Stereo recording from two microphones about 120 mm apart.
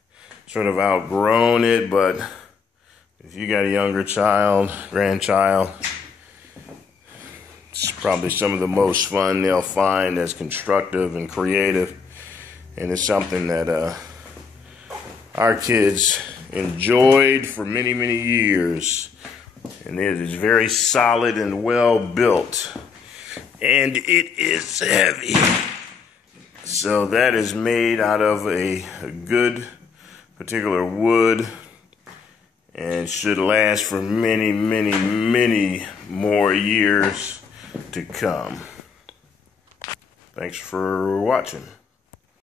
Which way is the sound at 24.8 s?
5° right (ahead or behind).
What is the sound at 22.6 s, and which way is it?
Speech, 5° right (ahead or behind).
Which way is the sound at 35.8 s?
5° left (ahead or behind).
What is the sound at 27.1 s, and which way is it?
Mantra, centre (ahead or behind).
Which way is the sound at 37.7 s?
Centre (ahead or behind).